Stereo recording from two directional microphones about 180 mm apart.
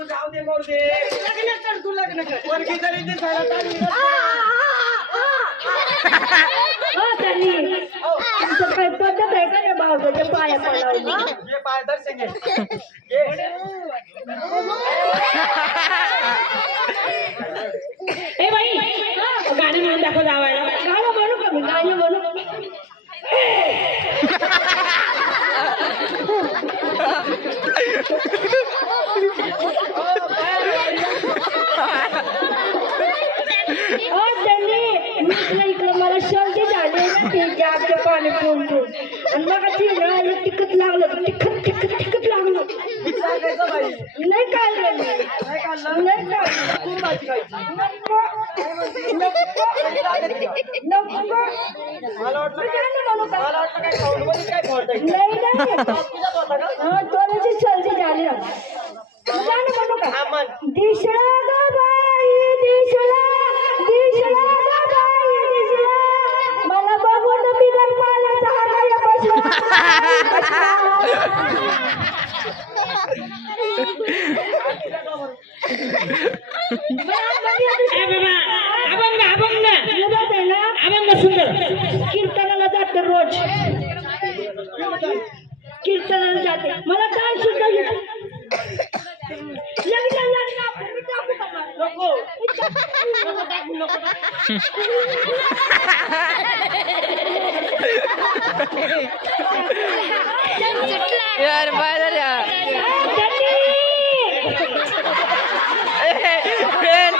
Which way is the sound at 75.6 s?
40° left (ahead or behind).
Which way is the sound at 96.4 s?
15° left (ahead or behind).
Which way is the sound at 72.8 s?
30° left (ahead or behind).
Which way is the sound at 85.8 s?
85° right.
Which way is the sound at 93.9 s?
45° left (ahead or behind).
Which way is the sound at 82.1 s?
75° right (ahead or behind).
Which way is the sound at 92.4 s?
45° left (ahead or behind).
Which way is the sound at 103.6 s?
40° right (ahead or behind).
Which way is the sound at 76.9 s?
35° left (ahead or behind).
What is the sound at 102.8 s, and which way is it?
Chatter, 35° right (ahead or behind).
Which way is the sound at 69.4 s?
Centre (ahead or behind).